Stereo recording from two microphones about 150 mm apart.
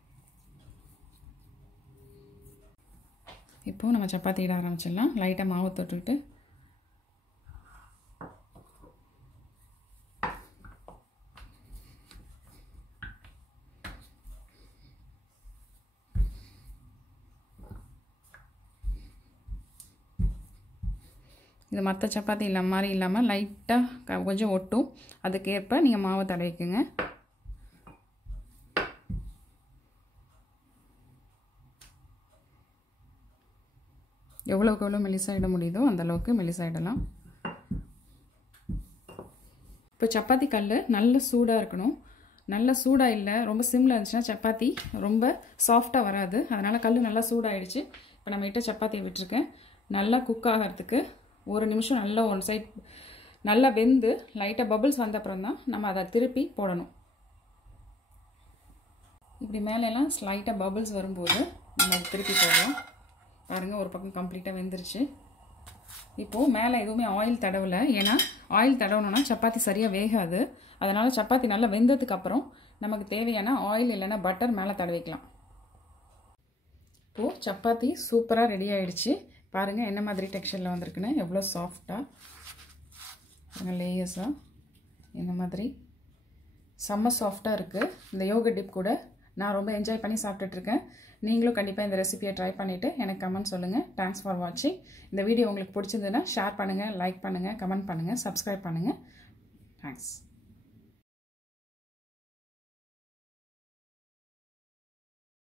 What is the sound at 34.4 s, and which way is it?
Speech, 25° left (ahead or behind).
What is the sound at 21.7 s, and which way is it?
A woman's voice, 10° left (ahead or behind).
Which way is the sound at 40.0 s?
65° left (ahead or behind).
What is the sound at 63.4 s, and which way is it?
Speech, 50° left (ahead or behind).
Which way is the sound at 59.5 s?
40° left (ahead or behind).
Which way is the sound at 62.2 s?
10° left (ahead or behind).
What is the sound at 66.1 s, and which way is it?
A woman's voice, 45° left (ahead or behind).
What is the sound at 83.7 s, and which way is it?
Speech, 20° left (ahead or behind).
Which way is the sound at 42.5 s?
60° left (ahead or behind).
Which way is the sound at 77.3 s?
30° left (ahead or behind).